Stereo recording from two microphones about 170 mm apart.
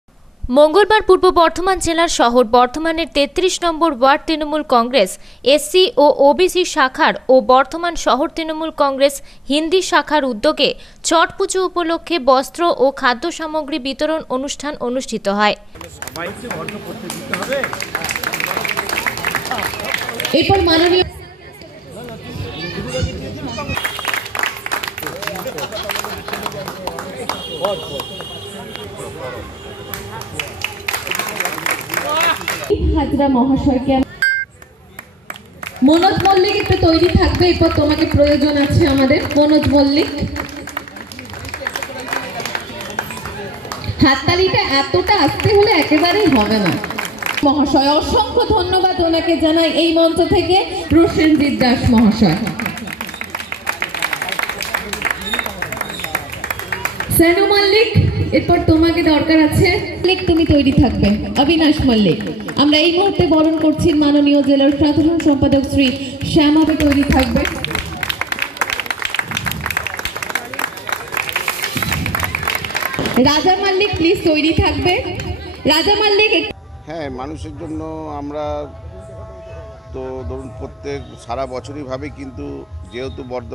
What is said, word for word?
मंगलवार पूर्व बर्धमान जिलार शहर बर्धमानेर तेत्रिश number ward Trinamool Congress SC और ओबीसी शाखार और बर्धमान शहर तृणमूल कांग्रेस हिंदी शाखार उद्योगे छठ पुजो उपलक्षे वस्त्र और खाद्य सामग्री वितरण अनुष्ठान अनुष्ठित हय। हाजरा महाशय के मनोज मल्लिक एकটু তৈরি থাকবে, এরপর তোমাকে প্রয়োজন আছে আমাদের। मनोज মল্লিক হাততালিটা এতটা আসতে হলে একেবারেই হবে না। মহাশয় অসংখ্য ধন্যবাদ ওনাকে জানাই এই মঞ্চ থেকে। প্রসেনজিৎ দাস মহাশয় সেনু মল্লিক এরপর তোমাকে দরকার আছে। তুমি তৈরি থাকবে। অবিনাশ মল্লিক আমরা এই মুহূর্তে বরণ করছি মাননীয় জেলার সাধারণ সম্পাদক শ্রী শ্যামাবে তৈরি থাকবে। রাজা মল্লিক প্লিজ তৈরি থাকবে। রাজা মল্লিক হ্যাঁ, মানুষের জন্য আমরা তো ধরুন প্রত্যেক সারা বছরই ভাবে, কিন্তু যেহেতু বর্ধমান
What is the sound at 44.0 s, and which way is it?
A woman's voice, 60° right (ahead or behind).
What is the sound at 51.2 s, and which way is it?
A woman's voice, 65° right (ahead or behind).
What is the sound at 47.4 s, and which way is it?
Speech, 50° right (ahead or behind).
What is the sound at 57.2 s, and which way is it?
A woman's voice, 65° right (ahead or behind).